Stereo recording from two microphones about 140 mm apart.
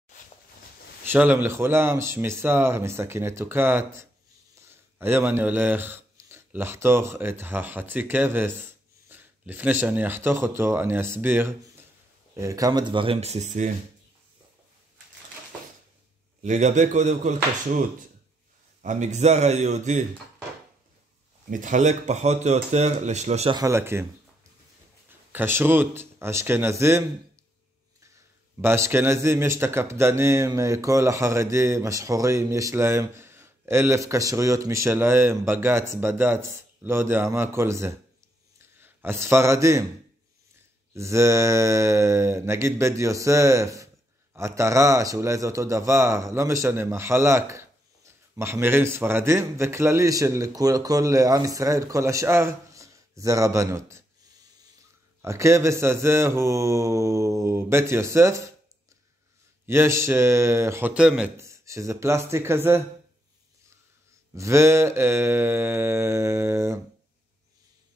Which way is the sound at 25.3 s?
15° right (ahead or behind).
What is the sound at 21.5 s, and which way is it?
Speech, 65° right (ahead or behind).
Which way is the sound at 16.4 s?
60° right (ahead or behind).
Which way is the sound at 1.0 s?
15° right (ahead or behind).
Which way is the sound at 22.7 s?
50° right (ahead or behind).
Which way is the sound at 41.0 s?
20° right (ahead or behind).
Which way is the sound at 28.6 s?
15° right (ahead or behind).